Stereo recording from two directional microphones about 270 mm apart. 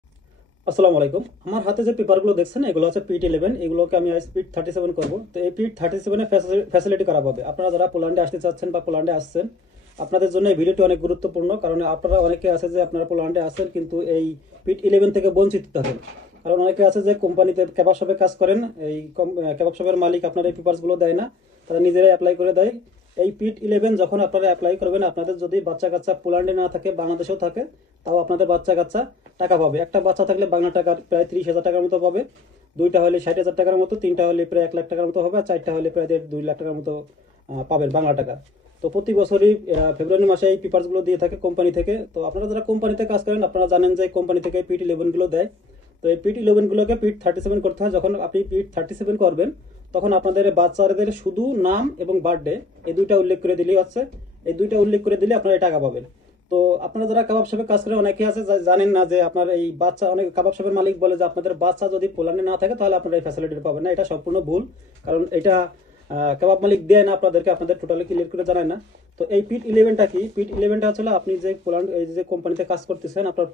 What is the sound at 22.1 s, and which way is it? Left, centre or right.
Speech, right.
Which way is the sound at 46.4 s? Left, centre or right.
Right.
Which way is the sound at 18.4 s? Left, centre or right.
Right.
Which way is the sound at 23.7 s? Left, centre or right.
Right.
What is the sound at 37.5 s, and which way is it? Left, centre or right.
A man's voice, right.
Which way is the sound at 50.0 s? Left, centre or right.
Right.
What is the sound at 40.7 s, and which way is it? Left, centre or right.
A man's voice, right.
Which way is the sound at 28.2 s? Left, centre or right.
Right.